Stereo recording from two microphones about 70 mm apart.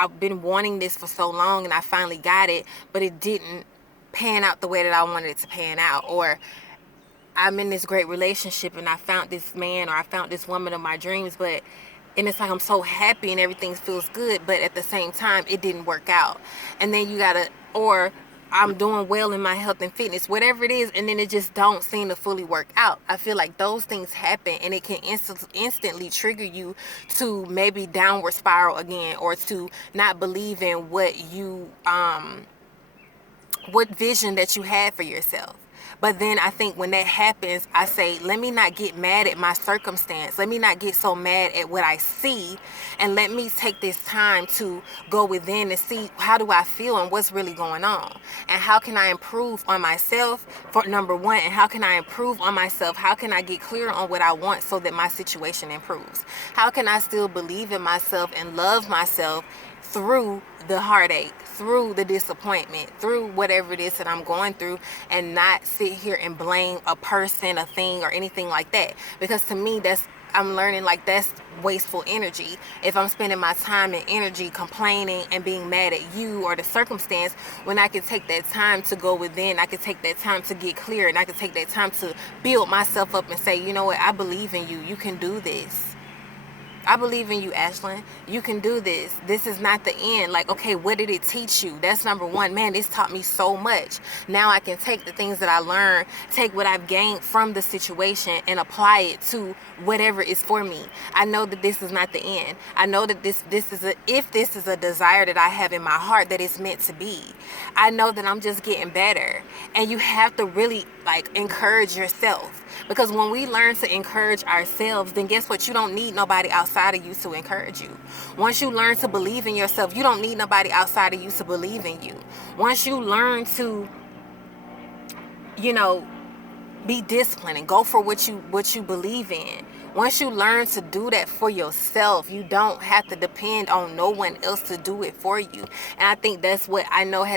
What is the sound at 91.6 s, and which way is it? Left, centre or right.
Speech, right.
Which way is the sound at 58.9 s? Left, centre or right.
Right.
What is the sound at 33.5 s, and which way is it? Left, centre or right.
A woman's voice, right.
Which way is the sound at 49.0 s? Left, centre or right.
Right.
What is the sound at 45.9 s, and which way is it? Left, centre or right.
A woman's voice, right.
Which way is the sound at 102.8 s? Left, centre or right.
Right.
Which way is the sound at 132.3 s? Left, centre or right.
Right.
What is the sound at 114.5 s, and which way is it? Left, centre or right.
A woman's voice, right.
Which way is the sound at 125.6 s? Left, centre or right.
Right.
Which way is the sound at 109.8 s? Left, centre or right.
Right.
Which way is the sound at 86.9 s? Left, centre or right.
Right.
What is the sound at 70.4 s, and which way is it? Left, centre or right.
Speech, right.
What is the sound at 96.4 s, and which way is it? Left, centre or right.
Speech, right.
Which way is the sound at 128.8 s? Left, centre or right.
Right.